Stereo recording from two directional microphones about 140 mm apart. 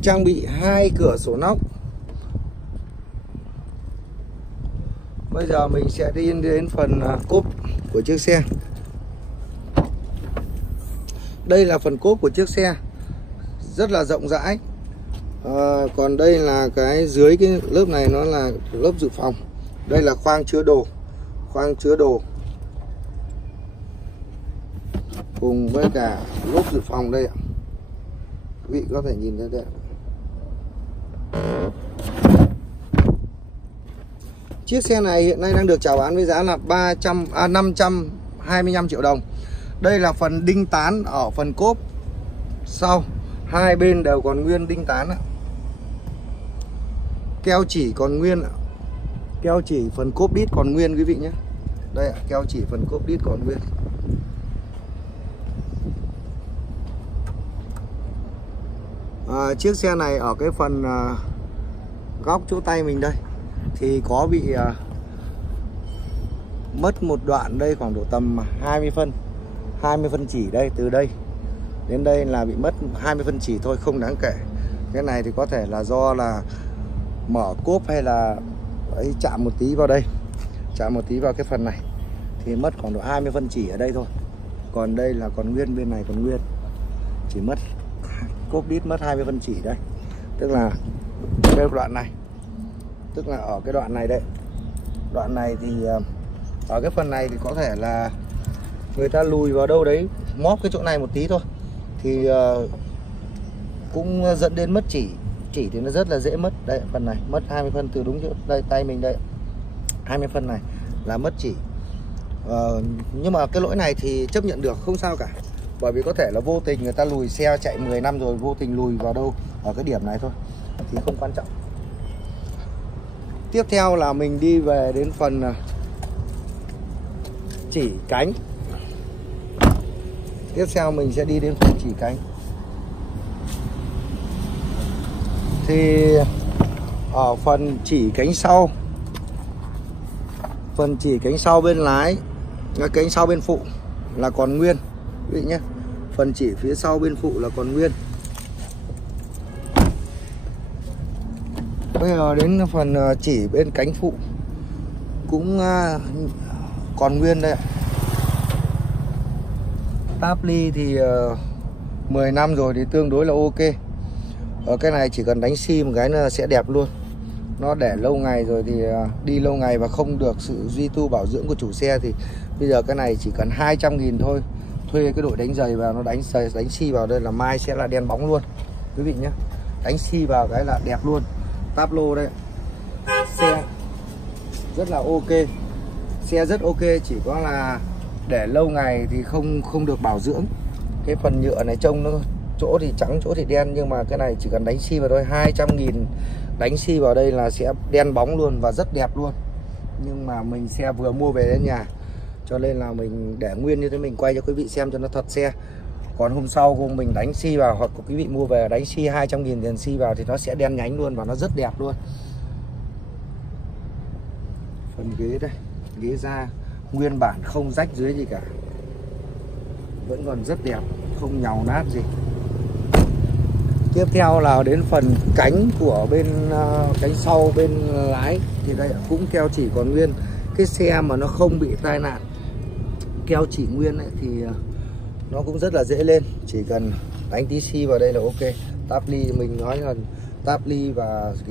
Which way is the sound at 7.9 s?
65° right (ahead or behind).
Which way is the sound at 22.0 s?
20° right (ahead or behind).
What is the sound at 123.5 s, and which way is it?
Speech, centre (ahead or behind).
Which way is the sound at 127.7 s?
10° left (ahead or behind).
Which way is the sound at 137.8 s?
10° right (ahead or behind).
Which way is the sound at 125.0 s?
5° right (ahead or behind).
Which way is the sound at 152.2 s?
5° right (ahead or behind).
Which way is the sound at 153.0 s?
20° right (ahead or behind).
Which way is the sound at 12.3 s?
15° right (ahead or behind).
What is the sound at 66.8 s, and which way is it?
A man's voice, centre (ahead or behind).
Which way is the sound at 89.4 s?
10° right (ahead or behind).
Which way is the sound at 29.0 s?
25° right (ahead or behind).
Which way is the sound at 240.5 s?
40° right (ahead or behind).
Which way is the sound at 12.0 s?
30° right (ahead or behind).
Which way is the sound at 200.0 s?
20° left (ahead or behind).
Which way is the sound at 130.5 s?
Centre (ahead or behind).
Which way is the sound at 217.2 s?
20° right (ahead or behind).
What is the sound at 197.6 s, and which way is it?
Speech, 5° right (ahead or behind).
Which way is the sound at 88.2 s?
15° left (ahead or behind).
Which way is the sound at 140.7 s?
20° left (ahead or behind).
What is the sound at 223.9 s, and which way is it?
Speech, 25° left (ahead or behind).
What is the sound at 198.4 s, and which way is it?
Speech, 15° left (ahead or behind).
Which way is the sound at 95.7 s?
20° right (ahead or behind).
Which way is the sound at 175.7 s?
10° right (ahead or behind).